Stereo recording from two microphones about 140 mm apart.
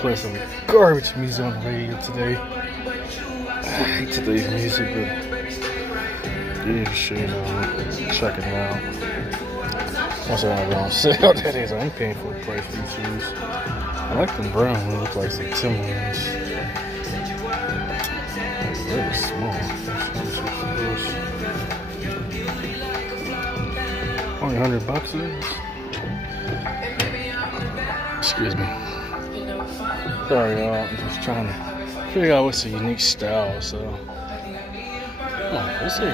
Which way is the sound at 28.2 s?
5° right (ahead or behind).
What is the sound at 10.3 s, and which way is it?
Speech, 30° right (ahead or behind).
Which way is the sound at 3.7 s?
15° right (ahead or behind).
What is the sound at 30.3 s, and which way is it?
Speech, 5° left (ahead or behind).